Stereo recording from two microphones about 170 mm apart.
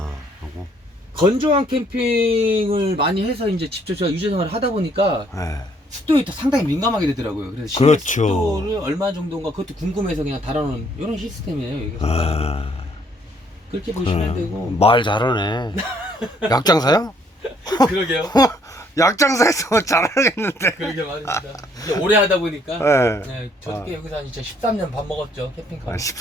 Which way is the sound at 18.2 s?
20° left (ahead or behind).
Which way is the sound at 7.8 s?
45° left (ahead or behind).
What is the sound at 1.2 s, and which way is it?
Speech, 30° right (ahead or behind).